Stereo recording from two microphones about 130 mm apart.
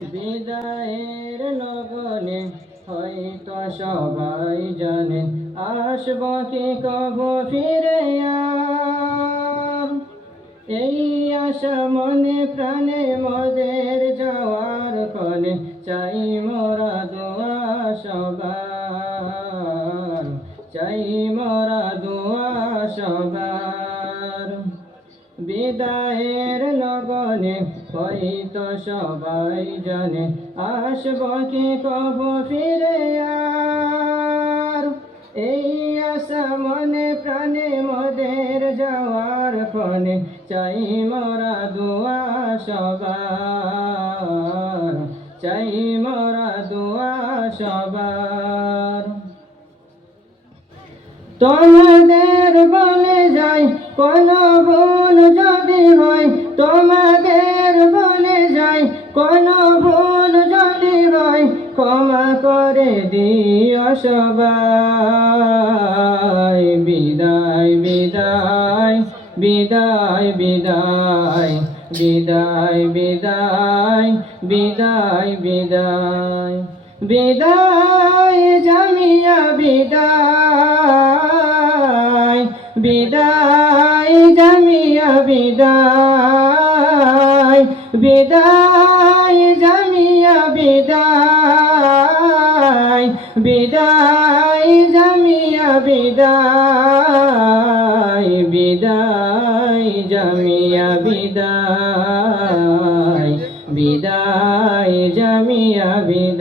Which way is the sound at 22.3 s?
55° right (ahead or behind).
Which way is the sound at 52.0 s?
50° right (ahead or behind).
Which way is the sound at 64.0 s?
50° right (ahead or behind).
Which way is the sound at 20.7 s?
50° right (ahead or behind).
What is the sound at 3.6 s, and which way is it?
Speech, 45° right (ahead or behind).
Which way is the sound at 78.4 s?
50° right (ahead or behind).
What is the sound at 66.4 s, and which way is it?
Mantra, 45° right (ahead or behind).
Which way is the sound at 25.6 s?
50° right (ahead or behind).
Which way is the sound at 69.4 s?
50° right (ahead or behind).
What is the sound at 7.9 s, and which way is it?
Music, 50° right (ahead or behind).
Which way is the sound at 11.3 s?
55° right (ahead or behind).